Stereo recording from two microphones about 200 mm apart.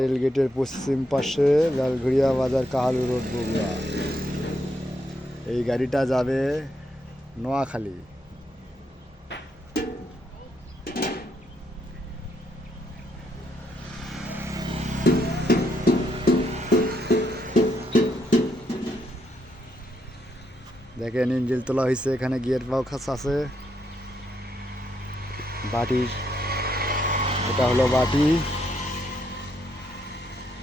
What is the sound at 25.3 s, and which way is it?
Vehicle, 50° right (ahead or behind).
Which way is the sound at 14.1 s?
5° right (ahead or behind).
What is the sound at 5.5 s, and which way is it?
Speech, centre (ahead or behind).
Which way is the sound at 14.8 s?
35° right (ahead or behind).